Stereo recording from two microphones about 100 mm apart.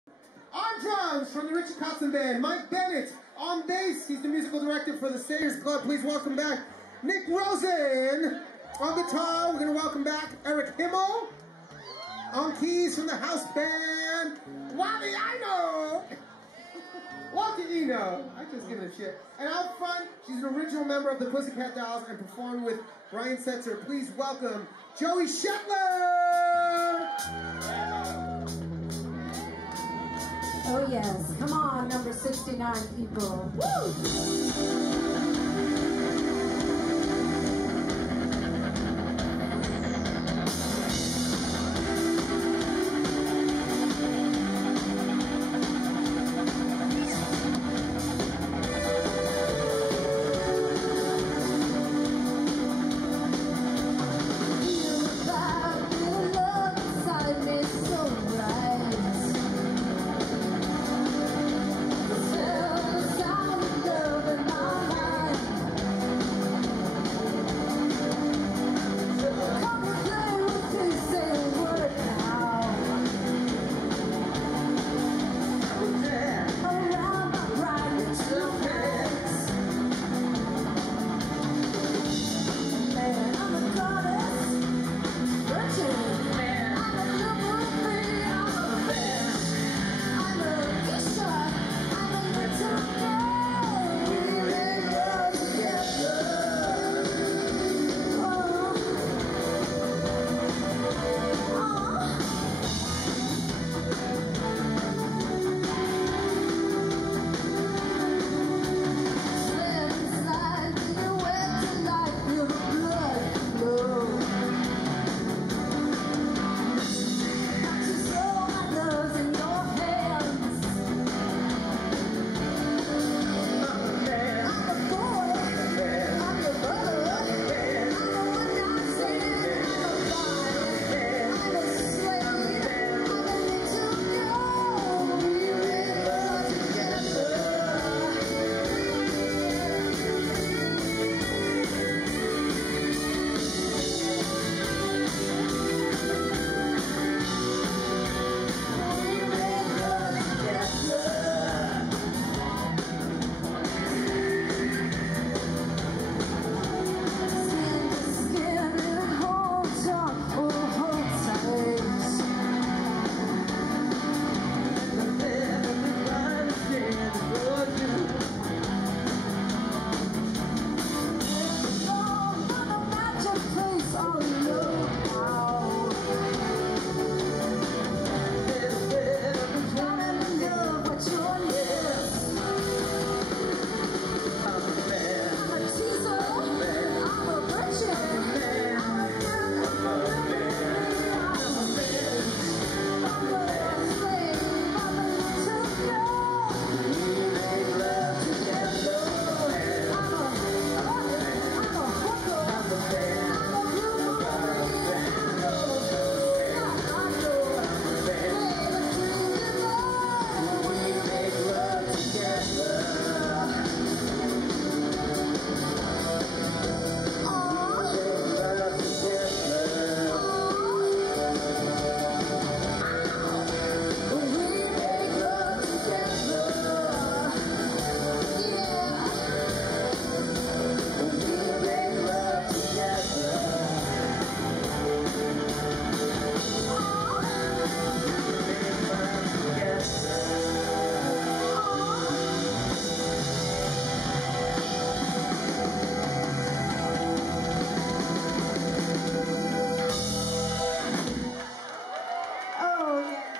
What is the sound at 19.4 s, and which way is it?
Speech, 10° left (ahead or behind).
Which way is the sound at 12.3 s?
25° left (ahead or behind).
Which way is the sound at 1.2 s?
15° left (ahead or behind).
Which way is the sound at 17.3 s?
15° left (ahead or behind).